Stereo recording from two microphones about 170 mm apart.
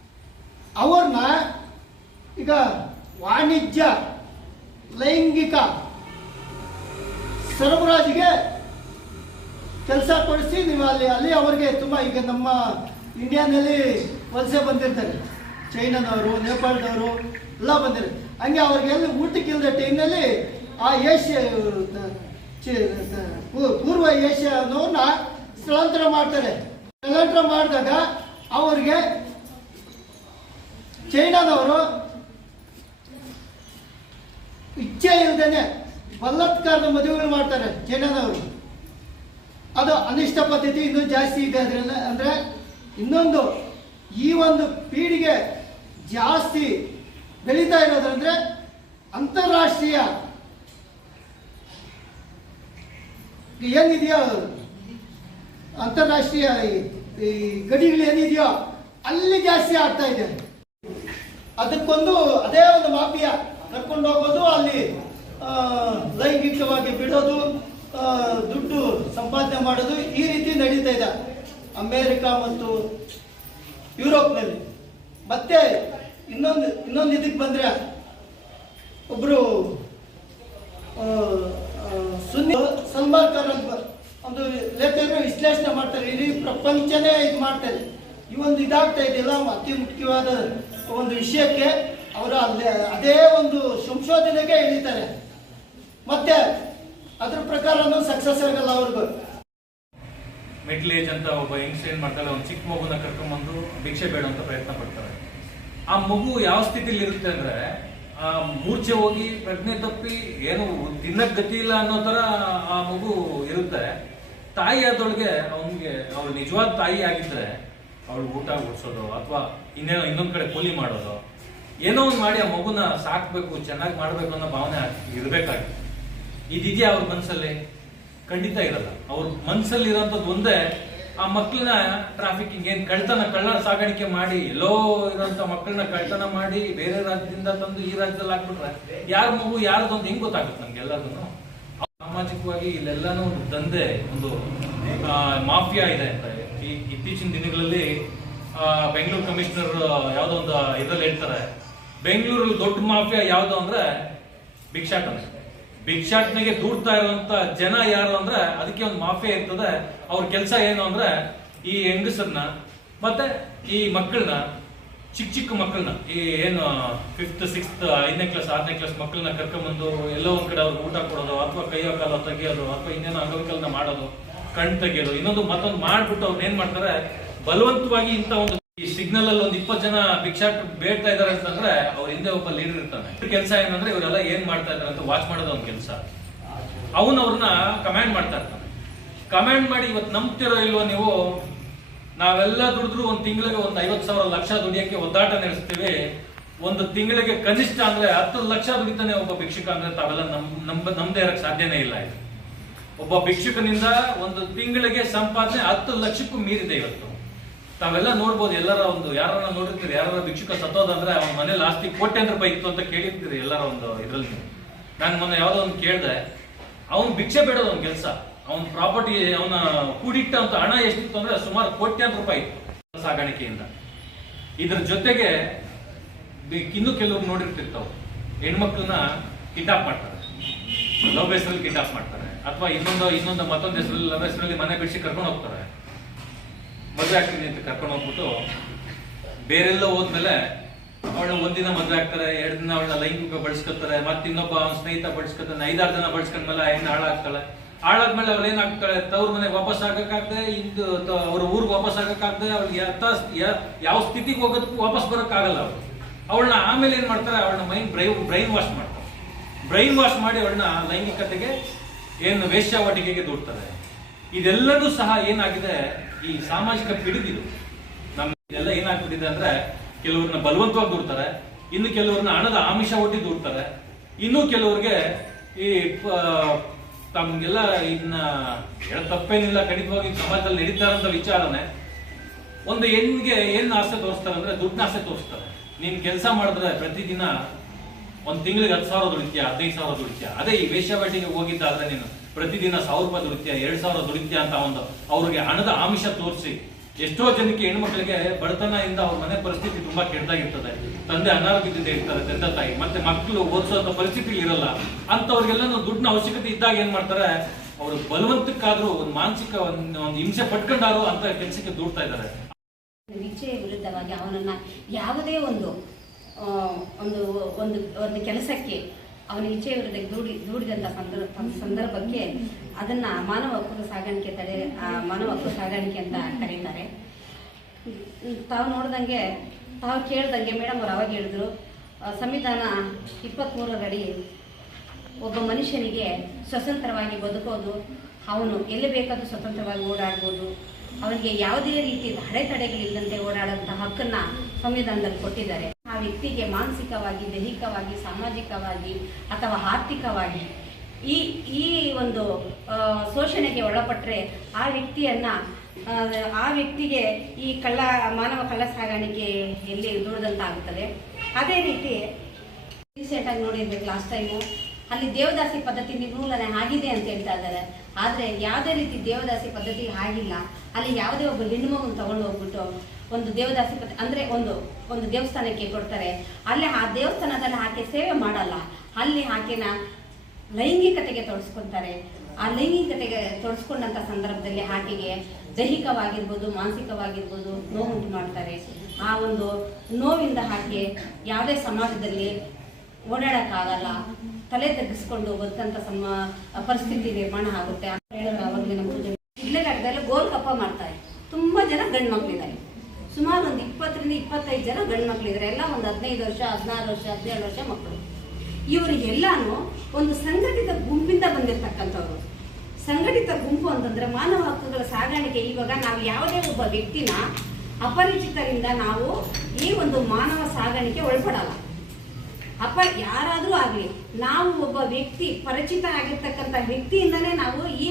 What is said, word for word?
ಅವ್ರನ್ನ ಈಗ ವಾಣಿಜ್ಯ ಲೈಂಗಿಕ ಸರಬರಾಜಿಗೆ ಕೆಲಸ ಕೊಡಿಸಿ ನೀವು ಅಲ್ಲಿ ಅಲ್ಲಿ ಅವರಿಗೆ ತುಂಬ ಈಗ ನಮ್ಮ ಇಂಡಿಯಾನಲ್ಲಿ ವಲಸೆ ಬಂದಿರ್ತಾರೆ, ಚೈನಾದವರು, ನೇಪಾಳದವರು ಎಲ್ಲ ಬಂದಿರ್ತಾರೆ. ಹಂಗೆ ಅವ್ರಿಗೆಲ್ಲ ಊಟಕ್ಕಿಲ್ಲದ ಟೈಮ್ನಲ್ಲಿ ಆ ಏಷ್ಯಾ ಪೂರ್ವ ಏಷ್ಯಾನವ್ರನ್ನ ಸ್ಥಳಾಂತರ ಮಾಡ್ತಾರೆ. ಸ್ಥಳಾಂತರ ಮಾಡಿದಾಗ ಅವ್ರಿಗೆ ಚೈನಾದವರು ಇಚ್ಛೆ ಇಲ್ಲದೇನೆ ಬಲಾತ್ಕಾರದ ಮದುವೆಗಳು ಮಾಡ್ತಾರೆ ಚೈನಾದವರು. ಅದು ಅನಿಷ್ಟ ಪದ್ಧತಿ ಇನ್ನೂ ಜಾಸ್ತಿ ಇದೆ. ಅದರಿಂದ ಅಂದರೆ ಇನ್ನೊಂದು ಈ ಒಂದು ಪೀಳಿಗೆ ಜಾಸ್ತಿ ಬೆಳೀತಾ ಇರೋದಂದ್ರೆ ಅಂತಾರಾಷ್ಟ್ರೀಯ ಏನಿದೆಯೋ ಅಂತಾರಾಷ್ಟ್ರೀಯ ಈ ಗಡಿಗಳು ಏನಿದೆಯೋ ಅಲ್ಲಿ ಜಾಸ್ತಿ ಆಗ್ತಾ ಇದೆ. ಅದಕ್ಕೊಂದು ಅದೇ ಒಂದು ಮಾಫಿಯಾ ಕರ್ಕೊಂಡು ಹೋಗೋದು, ಅಲ್ಲಿ ಲೈಂಗಿಕವಾಗಿ ಬಿಡೋದು, ದುಡ್ಡು ಸಂಪಾದನೆ ಮಾಡೋದು, ಈ ರೀತಿ ನಡೀತಾ ಇದೆ ಅಮೇರಿಕ ಮತ್ತು ಯುರೋಪ್ನಲ್ಲಿ. ಮತ್ತೆ ಇನ್ನೊಂದು ಇನ್ನೊಂದು ಇದಕ್ಕೆ ಬಂದರೆ ಒಬ್ಬರು ಸುನ್ನಿ ಸಲ್ಮಾನ್ ಖಾನ್ ಅಂತ ಒಂದು ಲೇಖಕರು ವಿಶ್ಲೇಷಣೆ ಮಾಡ್ತಾರೆ. ಇಡೀ ಪ್ರಪಂಚನೇ ಇದು ಮಾಡ್ತಾರೆ. ಈ ಒಂದು ಇದಾಗ್ತಾ ಇದೆಯಲ್ಲ ಅತಿ ಮುಖ್ಯವಾದ ಒಂದು ವಿಷಯಕ್ಕೆ ಅವರು ಅಲ್ಲೇ ಅದೇ ಒಂದು ಸಂಶೋಧನೆಗೆ ಇಳಿತಾರೆ. ಮತ್ತೆ ಅದ್ರ ಪ್ರಕಾರನೂ ಸಕ್ಸಸ್ ಆಗಲ್ಲ ಅವ್ರಿಗೂ. ಮಿಡ್ಲ್ ಏಜ್ ಅಂತ ಒಬ್ಬ ಹೆಂಗ್ಸ್ ಏನ್ ಮಾಡ್ತಾಳೆ, ಒಂದು ಚಿಕ್ಕ ಮಗುನ ಕರ್ಕೊಂಡ್ಬಂದು ಭಿಕ್ಷೆ ಬೇಡ ಅಂತ ಪ್ರಯತ್ನ ಪಡ್ತಾರೆ. ಆ ಮಗು ಯಾವ ಸ್ಥಿತಿಲಿ ಇರುತ್ತೆ ಅಂದ್ರೆ ಆ ಮೂರ್ಛೆ ಹೋಗಿ ಪ್ರಜ್ಞೆ ತಪ್ಪಿ ಏನು ತಿನ್ನಕ್ ಗತಿ ಇಲ್ಲ ಅನ್ನೋ ತರ ಆ ಮಗು ಇರುತ್ತೆ. ತಾಯಿ ಆದೊಳಗೆ ಅವನಿಗೆ ಅವಳು ನಿಜವಾದ ತಾಯಿ ಆಗಿದ್ರೆ ಅವಳು ಊಟ ಉಡ್ಸೋದು ಅಥವಾ ಇನ್ನೇನೋ ಇನ್ನೊಂದ್ ಕಡೆ ಕೂಲಿ ಮಾಡೋದು, ಏನೋ ಒಂದು ಮಾಡಿ ಆ ಮಗುನ ಸಾಕ್ಬೇಕು, ಚೆನ್ನಾಗಿ ಮಾಡ್ಬೇಕು ಅನ್ನೋ ಭಾವನೆ ಇರ್ಬೇಕಾಗಿತ್ತು. ಇದಿದೆಯಾ ಅವ್ರ ಮನ್ಸಲ್ಲಿ? ಖಂಡಿತ ಇರಲ್ಲ. ಅವ್ರ ಮನ್ಸಲ್ಲಿ ಇರೋಂಥದ್ದು ಒಂದೇ, ಆ ಮಕ್ಕಳನ್ನ ಟ್ರಾಫಿಕಿಂಗ್ ಏನ್ ಕಳ್ತನ ಕಳ್ಳ ಸಾಗಾಣಿಕೆ ಮಾಡಿ ಎಲ್ಲೋ ಇರೋಂಥ ಮಕ್ಕಳನ್ನ ಕಳ್ತನ ಮಾಡಿ ಬೇರೆ ರಾಜ್ಯದಿಂದ ತಂದು ಈ ರಾಜ್ಯದಲ್ಲಿ ಹಾಕ್ಬಿಟ್ರೆ ಯಾರ ಮಗು ಯಾರ್ದೊಂದು ಹೆಂಗ್ ಗೊತ್ತಾಗುತ್ತೆ ನಮ್ಗೆಲ್ಲದನ್ನು? ಸಾಮಾಜಿಕವಾಗಿ ಇಲ್ಲೆಲ್ಲಾನು ಒಂದು ದಂಧೆ, ಒಂದು ಮಾಫಿಯಾ ಇದೆ ಅಂತ ಇತ್ತೀಚಿನ ದಿನಗಳಲ್ಲಿ ಬೆಂಗಳೂರು ಕಮಿಷನರ್ ಯಾವ್ದೋ ಒಂದು ಇದ್ರಲ್ಲಿ ಹೇಳ್ತಾರೆ, ಬೆಂಗಳೂರಲ್ಲಿ ದೊಡ್ಡ ಮಾಫಿಯಾ ಯಾವ್ದು ಅಂದ್ರೆ ಭಿಕ್ಷಾಟನೆ. ಭಿಕ್ಷಾಟನೆಗೆ ದೂಡ್ತಾ ಇರುವಂತ ಜನ ಯಾರು ಅಂದ್ರೆ ಅದಕ್ಕೆ ಒಂದು ಮಾಫಿಯಾ ಇರ್ತದೆ. ಅವ್ರ ಕೆಲಸ ಏನು ಅಂದ್ರೆ ಈ ಹೆಂಗಸರನ್ನ ಮತ್ತೆ ಈ ಮಕ್ಕಳನ್ನ, ಚಿಕ್ಕ ಚಿಕ್ಕ ಮಕ್ಕಳನ್ನ, ಈ ಏನು ಫಿಫ್ತ್ ಸಿಕ್ಸ್ತ್ ಐದನೇ ಕ್ಲಾಸ್ ಆರನೇ ಕ್ಲಾಸ್ ಮಕ್ಕಳನ್ನ ಕರ್ಕೊಂಡ್ಬಂದು ಎಲ್ಲೋ ಒಂದ್ ಕಡೆ ಅವ್ರಿಗೆ ಊಟ ಕೊಡೋದು ಅಥವಾ ಕೈಯೋ ಕಾಲ ತೆಗಿಯೋದು ಅಥವಾ ಇನ್ನೇನೋ ಅಂಗವಿಕಲನ ಮಾಡೋದು, ಕಣ್ ತೆಗಿಯೋದು, ಇನ್ನೊಂದು ಮತ್ತೊಂದು ಮಾಡ್ಬಿಟ್ಟು ಅವ್ರು ಏನ್ ಮಾಡ್ತಾರೆ, ಬಲವಂತವಾಗಿ ಇಂತ ಒಂದು ಈ ಸಿಗ್ನಲ್ ಅಲ್ಲಿ ಒಂದು ಇಪ್ಪತ್ತು ಜನ ಭಿಕ್ಷಾಟ ಬೇಡ್ತಾ ಇದಾರೆ ಅಂತಂದ್ರೆ ಅವ್ರ ಹಿಂದೆ ಒಬ್ಬ ಲೀಡರ್ ಇರ್ತಾನೆ. ಕೆಲಸ ಏನಂದ್ರೆ ಇವರೆಲ್ಲ ಏನ್ ಮಾಡ್ತಾ ಇದಾರೆ ಅಂತ ವಾಚ್ ಮಾಡೋದು ಅವ್ನ ಕೆಲಸ. ಅವನು ಅವ್ರನ್ನ ಕಮಾಂಡ್ ಮಾಡ್ತಾ ಇರ್ತಾನೆ. ಕಮಾಂಡ್ ಮಾಡಿ ಇವತ್ತು ನಂಬ್ತಿರೋ ಇಲ್ವೋ ನೀವು, ನಾವೆಲ್ಲ ದುಡಿದ್ರು ಒಂದ್ ತಿಂಗಳಿಗೆ ಒಂದ್ ಐವತ್ತು ಸಾವಿರ ಲಕ್ಷ ದುಡಿಯಕ್ಕೆ ಒದ್ದಾಟ ನಡೆಸ್ತೀವಿ, ಒಂದು ತಿಂಗಳಿಗೆ ಕನಿಷ್ಠ ಅಂದ್ರೆ ಹತ್ತು ಲಕ್ಷ ದುಡಿತಾನೆ ಒಬ್ಬ ಭಿಕ್ಷುಕ ಅಂದ್ರೆ ತಾವೆಲ್ಲ ನಮ್ ನಮ್ ನಮ್ದೇ ಇರಕ್ ಸಾಧ್ಯನೇ ಇಲ್ಲ. ಇದು ಒಬ್ಬ ಭಿಕ್ಷುಕನಿಂದ ಒಂದು ತಿಂಗಳಿಗೆ ಸಂಪಾದನೆ ಹತ್ತು ಲಕ್ಷಕ್ಕೂ ಮೀರಿದೆ ಇವತ್ತು. ತಾವೆಲ್ಲ ನೋಡ್ಬೋದು, ಎಲ್ಲರ ಒಂದು ಯಾರನ್ನ ನೋಡಿರ್ತೀರಿ, ಯಾರ ಭಿಕ್ಷುಕ ಸತ್ತೋದಂದ್ರೆ ಅವನ ಮನೇಲಿ ಆಸ್ತಿ ಕೋಟ್ಯಾಂತರ ರೂಪಾಯಿ ಇತ್ತು ಅಂತ ಕೇಳಿರ್ತೀರಿ ಎಲ್ಲರ ಒಂದು ಇದ್ರಲ್ಲಿ. ನಾನು ಮೊನ್ನೆ ಯಾವುದೋ ಒಂದು ಕೇಳಿದೆ, ಅವ್ನು ಭಿಕ್ಷೆ ಬೇಡೋದು ಅವ್ನ ಕೆಲಸ. ಅವನ ಪ್ರಾಪರ್ಟಿ, ಅವನ ಕೂಡಿಟ್ಟ ಅಂತ ಹಣ ಎಷ್ಟಿತ್ತು ಅಂದ್ರೆ ಸುಮಾರು ಕೋಟ್ಯಾಂತರ ರೂಪಾಯಿ ಸಾಗಾಣಿಕೆಯಿಂದ. ಇದ್ರ ಜೊತೆಗೆ ಇನ್ನು ಕೆಲವರು ನೋಡಿರ್ತಿರ್ತಾವೆ, ಹೆಣ್ಮಕ್ಳನ್ನ ಕಿಡ್ನಾಪ್ ಮಾಡ್ತಾರೆ, ಲವ್ ಹೆಸರಲ್ಲಿ ಕಿಡ್ನಾಪ್ ಮಾಡ್ತಾರೆ, ಅಥವಾ ಇನ್ನೊಂದು ಇನ್ನೊಂದು ಮತ್ತೊಂದು ಹೆಸರಲ್ಲಿ ಲವ್ ಹೆಸರಲ್ಲಿ ಮನೆ ಬಿಡಿಸಿ ಕರ್ಕೊಂಡು ಹೋಗ್ತಾರೆ. ಮದುವೆ ಆಗ್ತೀನಿ ಅಂತ ಕರ್ಕೊಂಡು ಹೋಗ್ಬಿಟ್ಟು ಬೇರೆಲ್ಲ ಹೋದ್ಮೇಲೆ ಅವಳು ಒಂದಿನ ಮದುವೆ ಆಗ್ತಾರೆ, ಎರಡು ದಿನ ಅವಳನ್ನ ಲೈಂಗಿಕ ಬಳಸ್ಕೊತಾರೆ, ಮತ್ತೆ ಇನ್ನೊಬ್ಬ ಅವನ ಸ್ನೇಹಿತ ಬಳಸ್ಕೊತಾನೆ, ಐದಾರು ಜನ ಬಳಸ್ಕೊಂಡ್ಮೇಲೆ ಹೆಣ್ಣು ಹಾಳಾಗ್ತಾಳೆ. ಹಾಳಾದ್ಮೇಲೆ ಅವ್ಳು ಏನಾಗ್ತಾಳೆ, ತವ್ರ ಮನೆಗೆ ವಾಪಸ್ ಆಗಕ್ಕಾಗದೆ, ಇಂದು ಅವ್ರ ಊರಿಗೆ ವಾಪಸ್ ಆಗಕ್ಕಾಗದೆ, ಅವ್ಳಿಗೆ ಯಥ ಯಾವ ಸ್ಥಿತಿಗೆ ಹೋಗೋದಕ್ಕೂ ವಾಪಸ್ ಬರೋಕ್ಕಾಗಲ್ಲ ಅವ್ರು. ಅವಳನ್ನ ಆಮೇಲೆ ಏನ್ ಮಾಡ್ತಾರೆ, ಅವಳನ್ನ ಮೈಂಡ್ ಬ್ರೈನ್ ಬ್ರೈನ್ ವಾಶ್ ಮಾಡ್ತಾರೆ. ಬ್ರೈನ್ ವಾಶ್ ಮಾಡಿ ಅವಳನ್ನ ಲೈಂಗಿಕತೆಗೆ ಏನು ವೇಶ್ಯಾವಾಟಿಕೆಗೆ ದೂಡ್ತಾರೆ. ಇದೆಲ್ಲದೂ ಸಹ ಏನಾಗಿದೆ, ಈ ಸಾಮಾಜಿಕ ಪಿಡುಗಿದು ನಮ್ಮ ಇದೆಲ್ಲ ಏನಾಗ್ಬಿಟ್ಟಿದೆ ಅಂದ್ರೆ, ಕೆಲವ್ರನ್ನ ಬಲವಂತವಾಗಿ ದೂಡ್ತಾರೆ, ಇನ್ನು ಕೆಲವ್ರನ್ನ ಹಣದ ಆಮಿಷ ಒಡ್ಡಿ ದೂಡ್ತಾರೆ, ಇನ್ನು ಕೆಲವ್ರಿಗೆ ಈ ತಮ್ಗೆಲ್ಲ ಇದನ್ನ ತಪ್ಪೇನಿಲ್ಲ, ಖಂಡಿತವಾಗಿ ಸಮಾಜದಲ್ಲಿ ನಡೀತಾರಂತ ವಿಚಾರನೆ. ಒಂದು ಹೆಣ್ಣಿಗೆ ಏನ್ ಆಸೆ ತೋರಿಸ್ತಾರೆ ಅಂದ್ರೆ ದುಡ್ಡಿನ ಆಸೆ ತೋರಿಸ್ತಾರೆ. ನೀನ್ ಕೆಲಸ ಮಾಡಿದ್ರೆ ಪ್ರತಿದಿನ ಒಂದ್ ತಿಂಗಳಿಗೆ ಹತ್ತು ಸಾವಿರ ದುಡಿತ್ಯಾ, ಹದಿನೈದು ಸಾವಿರ ದುಡಿತ್ಯಾ. ಅದೇ ಈ ವೇಶ್ಯಾವಾಟಿಗೆ ಹೋಗಿದ್ದಾದ್ರೆ ನೀನು ಪ್ರತಿದಿನ ಸಾವಿರ ರೂಪಾಯಿ ದುಡಿತ್ಯಾ, ಎರಡ್ ಸಾವಿರ ದುಡಿತ್ಯಾ ಅಂತ ಒಂದು ಅವ್ರಿಗೆ ಹಣದ ಆಮಿಷ ತೋರಿಸಿ ಎಷ್ಟೋ ಜನಕ್ಕೆ ಹೆಣ್ಮಕ್ಳಿಗೆ ಬಡತನದಿಂದ ಅವ್ರ ಮನೆ ಪರಿಸ್ಥಿತಿ ತುಂಬಾ ಕೆಟ್ಟದಾಗಿರ್ತದೆ, ತಂದೆ ಅನಾರೋಗ್ಯದಿಂದ ಇರ್ತಾರೆ, ತಂದೆ ತಾಯಿ, ಮತ್ತೆ ಮಕ್ಕಳು ಓದಿಸೋ ಪರಿಸ್ಥಿತಿ ಇರಲ್ಲ. ಅಂತವ್ರಿಗೆಲ್ಲ ದುಡ್ಡಿನ ಅವಶ್ಯಕತೆ ಇದ್ದಾಗ ಏನ್ ಮಾಡ್ತಾರೆ, ಅವರು ಬಲವಂತಕ್ಕಾದ್ರೂ ಒಂದು ಮಾನಸಿಕ ಒಂದು ಒಂದು ಹಿಂಸೆ ಪಟ್ಕೊಂಡಾರು ಅಂತ ಕೆಲಸಕ್ಕೆ ದೂಡ್ತಾ ಇದ್ದಾರೆ. ಇಚ್ಛೆಯ ವಿರುದ್ಧವಾಗಿ ಅವನನ್ನ ಯಾವುದೇ ಒಂದು ಒಂದು ಒಂದು ಒಂದು ಕೆಲಸಕ್ಕೆ ಅವನ ಇಚ್ಛೆಯ ವಿರುದ್ಧ ದೂಡಿ ದೂಡಿದಂಥ ಸಂದರ್ಭ ಸಂದರ್ಭಕ್ಕೆ ಅದನ್ನ ಮಾನವ ಹಕ್ಕುಗಳ ಸಾಗಾಣಿಕೆ ತಡೆ ಮಾನವ ಹಕ್ಕುಗಳ ಸಾಗಾಣಿಕೆ ಅಂತ ಕರೀತಾರೆ. ತಾವು ನೋಡ್ದಂಗೆ ತಾವು ಕೇಳ್ದಂಗೆ ಮೇಡಮ್ ಅವ್ರು ಅವಾಗ ಹೇಳಿದ್ರು, ಸಂವಿಧಾನ ಇಪ್ಪತ್ತ್ಮೂರರಡಿ ಒಬ್ಬ ಮನುಷ್ಯನಿಗೆ ಸ್ವತಂತ್ರವಾಗಿ ಬದುಕೋದು, ಅವನು ಎಲ್ಲಿ ಬೇಕಾದರೂ ಸ್ವತಂತ್ರವಾಗಿ ಓಡಾಡ್ಬೋದು, ಅವನಿಗೆ ಯಾವುದೇ ರೀತಿ ಅಡೆತಡೆಗಳಿಲ್ಲದಂತೆ ಓಡಾಡುವಂತಹ ಹಕ್ಕನ್ನ ಸಂವಿಧಾನದಲ್ಲಿ ಕೊಟ್ಟಿದ್ದಾರೆ. ಆ ವ್ಯಕ್ತಿಗೆ ಮಾನಸಿಕವಾಗಿ, ದೈಹಿಕವಾಗಿ, ಸಾಮಾಜಿಕವಾಗಿ ಅಥವಾ ಆರ್ಥಿಕವಾಗಿ ಈ ಈ ಒಂದು ಶೋಷಣೆಗೆ ಒಳಪಟ್ಟರೆ ಆ ವ್ಯಕ್ತಿಯನ್ನ ಆ ವ್ಯಕ್ತಿಗೆ ಈ ಕಳ್ಳ ಮಾನವ ಕಳ್ಳ ಸಾಗಾಣಿಕೆಯಲ್ಲಿ ದೂಡದಂತಾಗುತ್ತದೆ. ಅದೇ ರೀತಿ ರೀಸೆಂಟಾಗಿ ನೋಡಿರ್ಬೇಕು ಲಾಸ್ಟ್ ಟೈಮು, ಅಲ್ಲಿ ದೇವದಾಸಿ ಪದ್ಧತಿ ನಿರ್ಮೂಲನೆ ಆಗಿದೆ ಅಂತ ಹೇಳ್ತಾ ಇದ್ದಾರೆ. ಆದರೆ ಯಾವುದೇ ರೀತಿ ದೇವದಾಸಿ ಪದ್ಧತಿ ಆಗಿಲ್ಲ. ಅಲ್ಲಿ ಯಾವುದೇ ಒಬ್ಬ ಹೆಣ್ಣು ಮಗುನ ತಗೊಂಡು ಹೋಗ್ಬಿಟ್ಟು ಒಂದು ದೇವದಾಸಿ ಪದ್ಧತಿ ಅಂದರೆ ಒಂದು ಒಂದು ದೇವಸ್ಥಾನಕ್ಕೆ ಕೊಡ್ತಾರೆ. ಅಲ್ಲಿ ಆ ದೇವಸ್ಥಾನದಲ್ಲಿ ಆಕೆ ಸೇವೆ ಮಾಡಲ್ಲ, ಅಲ್ಲಿ ಆಕೆನ ಲೈಂಗಿಕತೆಗೆ ತೊಡಸ್ಕೊತಾರೆ. ಆ ಲೈಂಗಿಕತೆಗೆ ತೊಡಸ್ಕೊಂಡಂಥ ಸಂದರ್ಭದಲ್ಲಿ ಆಕೆಗೆ ದೈಹಿಕವಾಗಿರ್ಬೋದು, ಮಾನಸಿಕವಾಗಿರ್ಬೋದು ನೋವುಂಟು ಮಾಡ್ತಾರೆ. ಆ ಒಂದು ನೋವಿಂದ ಆಕೆ ಯಾವುದೇ ಸಮಾಜದಲ್ಲಿ ಓಡಾಡೋಕ್ಕಾಗಲ್ಲ, ತಲೆ ತಗ್ಗಿಸ್ಕೊಂಡು ಬದುಕಂತ ಸಮ ಪರಿಸ್ಥಿತಿ ನಿರ್ಮಾಣ ಆಗುತ್ತೆ. ಅವಾಗಲೇ ನಮ್ಮ ಪೂಜೆ ಇಡ್ಲೇಘಟ್ಟದಲ್ಲಿ ಗೋಲ್ ಕಪ್ಪ ಮಾಡ್ತಾರೆ. ತುಂಬ ಜನ ಗಂಡು ಮಕ್ಕಳಿದ್ದಾರೆ, ಸುಮಾರು ಒಂದು ಇಪ್ಪತ್ತರಿಂದ ಇಪ್ಪತ್ತೈದು ಜನ ಗಂಡು ಮಕ್ಕಳಿದ್ದಾರೆ. ಎಲ್ಲ ಒಂದು ಹದಿನೈದು ವರ್ಷ, ಹದಿನಾರು ವರ್ಷ, ಹದಿನೇಳು ವರ್ಷ ಮಕ್ಕಳು. ಇವರಿಗೆಲ್ಲಾನು ಒಂದು ಸಂಘಟಿತ ಗುಂಪಿಂದ ಬಂದಿರತಕ್ಕಂಥವ್ರು. ಸಂಘಟಿತ ಗುಂಪು ಅಂತಂದ್ರೆ ಮಾನವ ಹಕ್ಕುಗಳ ಸಾಗಾಣಿಕೆ. ಇವಾಗ ನಾವು ಯಾವುದೇ ಒಬ್ಬ ವ್ಯಕ್ತಿನ ಅಪರಿಚಿತರಿಂದ ನಾವು ಈ ಒಂದು ಮಾನವ ಸಾಗಾಣಿಕೆ ಒಳಪಡಲ್ಲ. ಅಪ ಯಾರಾದರೂ ಆಗಲಿ, ನಾವು ಒಬ್ಬ ವ್ಯಕ್ತಿ ಪರಿಚಿತ ಆಗಿರ್ತಕ್ಕಂಥ ವ್ಯಕ್ತಿಯಿಂದನೇ ನಾವು ಈ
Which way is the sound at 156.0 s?
15° left (ahead or behind).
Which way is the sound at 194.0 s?
15° left (ahead or behind).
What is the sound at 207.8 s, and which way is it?
A man's voice, 15° left (ahead or behind).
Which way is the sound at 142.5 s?
15° left (ahead or behind).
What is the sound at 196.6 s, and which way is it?
A man's voice, 15° left (ahead or behind).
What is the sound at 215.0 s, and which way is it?
A man's voice, 15° left (ahead or behind).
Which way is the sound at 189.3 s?
15° left (ahead or behind).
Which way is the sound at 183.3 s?
15° left (ahead or behind).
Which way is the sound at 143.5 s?
15° left (ahead or behind).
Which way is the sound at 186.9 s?
15° left (ahead or behind).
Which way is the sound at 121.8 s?
15° left (ahead or behind).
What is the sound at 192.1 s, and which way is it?
A man's voice, 15° left (ahead or behind).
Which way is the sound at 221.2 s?
15° left (ahead or behind).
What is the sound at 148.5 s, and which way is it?
A man's voice, 15° left (ahead or behind).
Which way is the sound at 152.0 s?
15° left (ahead or behind).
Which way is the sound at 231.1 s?
15° left (ahead or behind).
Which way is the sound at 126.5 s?
15° left (ahead or behind).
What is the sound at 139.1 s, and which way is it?
A man's voice, 15° left (ahead or behind).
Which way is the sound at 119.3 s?
15° left (ahead or behind).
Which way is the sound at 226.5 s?
15° left (ahead or behind).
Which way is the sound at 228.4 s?
15° left (ahead or behind).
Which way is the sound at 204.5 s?
15° left (ahead or behind).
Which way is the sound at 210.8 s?
15° left (ahead or behind).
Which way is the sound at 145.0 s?
15° left (ahead or behind).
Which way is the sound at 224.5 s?
15° left (ahead or behind).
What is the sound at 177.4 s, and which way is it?
A man's voice, 10° left (ahead or behind).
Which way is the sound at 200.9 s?
15° left (ahead or behind).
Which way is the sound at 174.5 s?
15° left (ahead or behind).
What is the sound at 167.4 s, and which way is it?
A man's voice, 15° left (ahead or behind).